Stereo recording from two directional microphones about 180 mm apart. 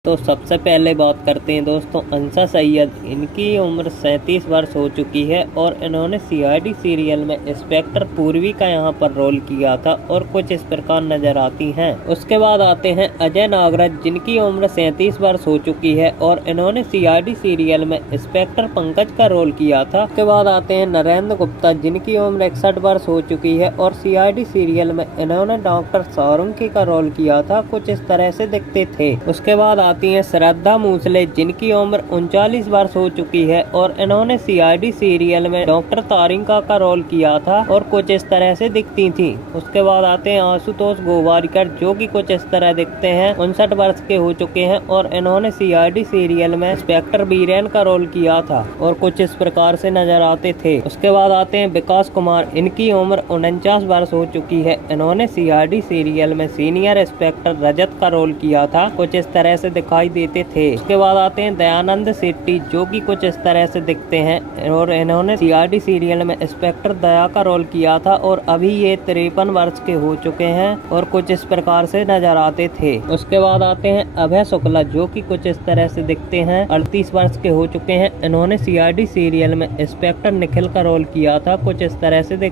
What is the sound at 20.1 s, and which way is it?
Speech, 25° right (ahead or behind).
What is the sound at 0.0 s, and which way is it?
Speech, 40° right (ahead or behind).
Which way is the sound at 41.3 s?
40° right (ahead or behind).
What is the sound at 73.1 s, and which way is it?
Speech, 30° right (ahead or behind).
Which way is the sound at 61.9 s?
40° right (ahead or behind).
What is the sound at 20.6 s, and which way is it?
Speech, 25° right (ahead or behind).